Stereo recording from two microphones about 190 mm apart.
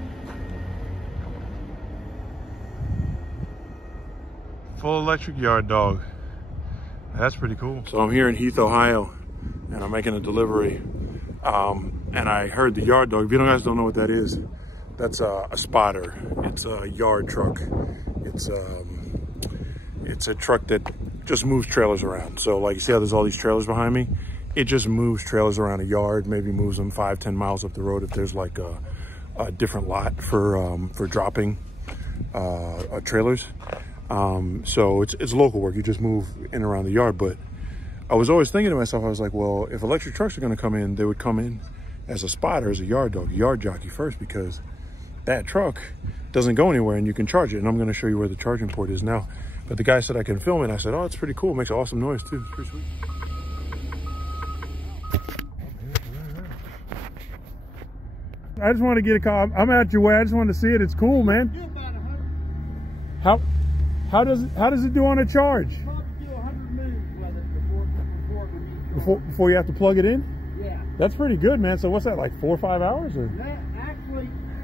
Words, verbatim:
Full electric yard dog. That's pretty cool. So I'm here in Heath, Ohio, and I'm making a delivery. Um, and I heard the yard dog. If you guys don't know what that is, that's a, a spotter. It's a yard truck. It's um, it's a truck that just moves trailers around. So like you see how there's all these trailers behind me? It just moves trailers around a yard, maybe moves them five, ten miles up the road if there's like a, a different lot for um, for dropping uh, uh, trailers. Um, so it's, it's local work. You just move in and around the yard. But I was always thinking to myself, I was like, well, if electric trucks are going to come in, they would come in as a spotter, as a yard dog, yard jockey first, because that truck doesn't go anywhere and you can charge it. And I'm going to show you where the charging port is now. But the guy said I can film it. I said, oh, it's pretty cool. It makes an awesome noise too. It's pretty sweet. I just want to get a call. I'm out your way. I just wanted to see it. It's cool, man. How? How does it, how does it do on a charge? Before before you have to plug it in? Yeah. That's pretty good, man. So what's that, like four or five hours? Or? That actually,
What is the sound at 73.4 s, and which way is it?
Vehicle, 55° left (ahead or behind).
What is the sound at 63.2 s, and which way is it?
A man's voice, 25° left (ahead or behind).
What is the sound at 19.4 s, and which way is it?
Speech, 15° right (ahead or behind).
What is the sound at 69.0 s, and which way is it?
A man's voice, 20° left (ahead or behind).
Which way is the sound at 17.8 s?
20° right (ahead or behind).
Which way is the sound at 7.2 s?
10° left (ahead or behind).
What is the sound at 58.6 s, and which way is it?
Speech, 15° left (ahead or behind).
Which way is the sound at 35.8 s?
20° right (ahead or behind).